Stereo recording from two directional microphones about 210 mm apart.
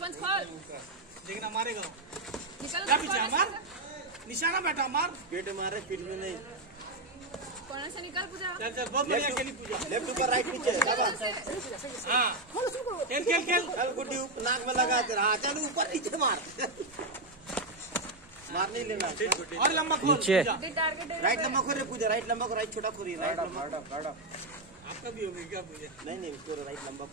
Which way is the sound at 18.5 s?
45° right (ahead or behind).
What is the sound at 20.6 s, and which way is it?
Speech, 25° right (ahead or behind).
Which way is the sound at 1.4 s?
45° right (ahead or behind).